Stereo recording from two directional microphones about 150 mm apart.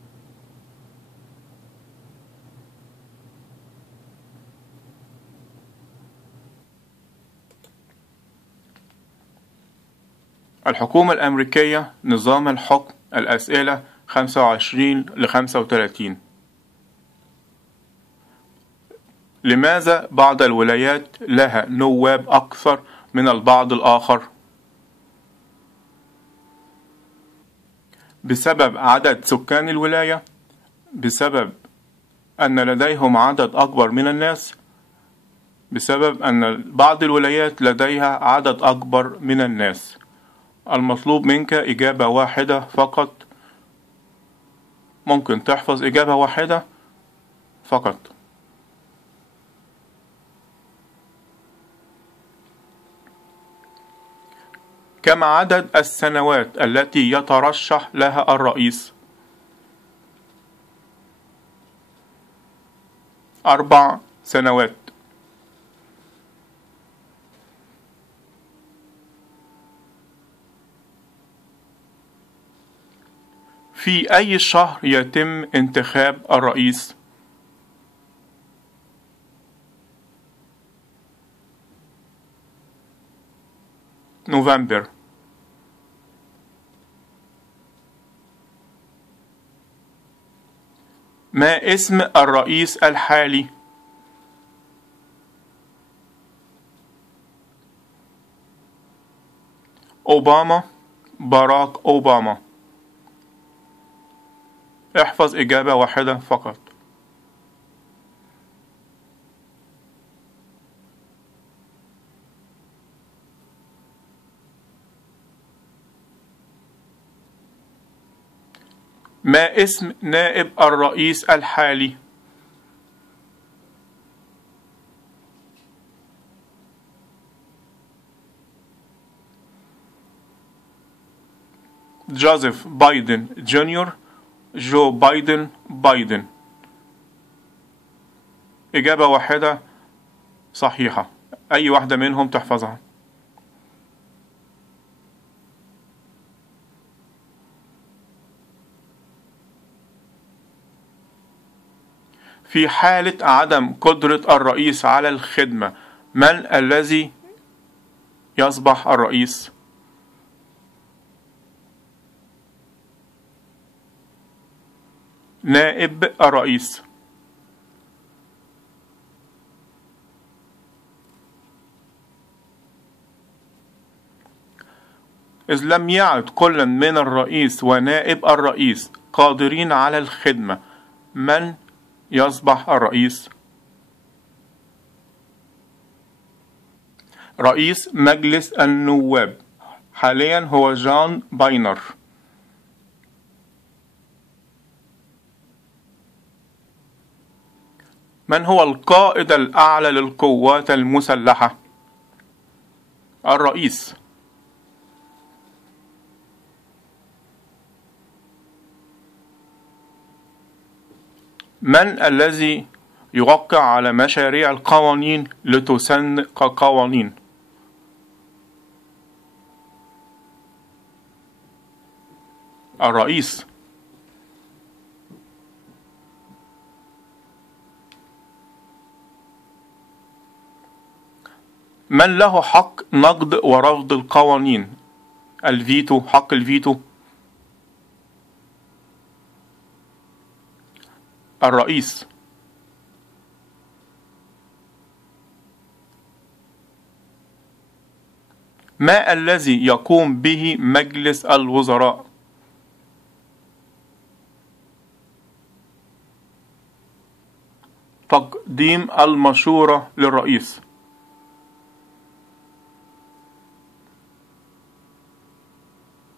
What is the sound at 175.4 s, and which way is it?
Speech, centre (ahead or behind).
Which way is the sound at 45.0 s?
10° left (ahead or behind).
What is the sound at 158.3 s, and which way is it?
Speech, centre (ahead or behind).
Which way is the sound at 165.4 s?
5° right (ahead or behind).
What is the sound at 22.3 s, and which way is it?
Speech, 5° left (ahead or behind).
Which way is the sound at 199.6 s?
Centre (ahead or behind).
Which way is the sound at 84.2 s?
Centre (ahead or behind).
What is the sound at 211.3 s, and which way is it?
Speech, 5° left (ahead or behind).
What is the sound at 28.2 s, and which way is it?
A man's voice, centre (ahead or behind).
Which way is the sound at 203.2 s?
Centre (ahead or behind).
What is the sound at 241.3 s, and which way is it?
Speech, 5° left (ahead or behind).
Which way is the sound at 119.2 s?
Centre (ahead or behind).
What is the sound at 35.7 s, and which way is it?
A man's voice, 10° left (ahead or behind).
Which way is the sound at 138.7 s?
Centre (ahead or behind).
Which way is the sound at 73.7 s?
Centre (ahead or behind).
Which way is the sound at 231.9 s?
5° left (ahead or behind).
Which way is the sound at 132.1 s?
Centre (ahead or behind).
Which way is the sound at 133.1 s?
Centre (ahead or behind).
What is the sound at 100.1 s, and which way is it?
Speech, centre (ahead or behind).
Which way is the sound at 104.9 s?
Centre (ahead or behind).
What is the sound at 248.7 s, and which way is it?
A man's voice, centre (ahead or behind).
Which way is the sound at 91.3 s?
Centre (ahead or behind).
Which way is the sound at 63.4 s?
Centre (ahead or behind).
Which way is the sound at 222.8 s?
Centre (ahead or behind).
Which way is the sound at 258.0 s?
15° right (ahead or behind).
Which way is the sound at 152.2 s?
Centre (ahead or behind).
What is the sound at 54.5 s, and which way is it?
Speech, centre (ahead or behind).